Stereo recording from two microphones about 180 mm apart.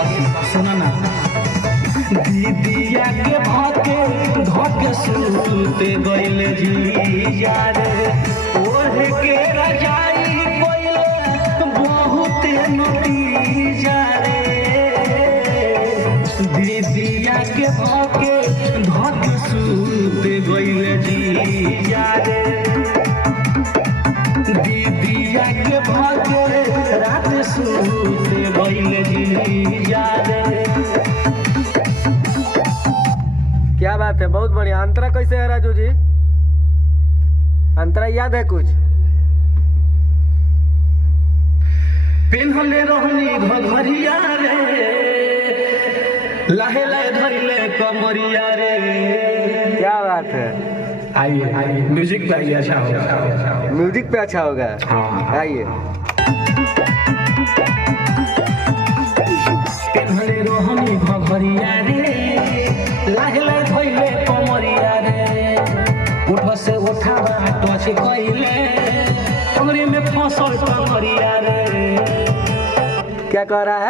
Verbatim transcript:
सुना ना दीदिया के भाके धके सुते गइल जीजा रे ओढ़ के रजाई कोइल बहुत नतीजा रे दीदिया के भाके धके सुते गइल जीजा रे दीदिया के भाके रात सुते गइल जीजा रे। क्या बात है, बहुत बढ़िया। अंतरा कैसे है राजू जी? अंतरा याद है कुछ? पिन्हले रहनी घघरिया रे लाहे लाहे धइले कमरिया रे। क्या बात है। आइए आइए म्यूजिक पे आइए, अच्छा होगा। म्यूजिक पे अच्छा होगा। हाँ आइए। पिन्हले रहनी घघरिया रे लाहे लाहे धइले कमरिया रे उठ से उठावा टच कइले कमरे में फसल कमरिया रे। क्या कह रहा है?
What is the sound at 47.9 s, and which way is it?
A man's voice, 30° right (ahead or behind).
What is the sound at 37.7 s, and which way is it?
Speech, 10° left (ahead or behind).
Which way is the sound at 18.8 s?
85° left.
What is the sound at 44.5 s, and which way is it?
Music, 25° right (ahead or behind).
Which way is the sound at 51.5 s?
50° right (ahead or behind).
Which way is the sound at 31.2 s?
50° right (ahead or behind).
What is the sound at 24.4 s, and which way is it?
Music, 30° right (ahead or behind).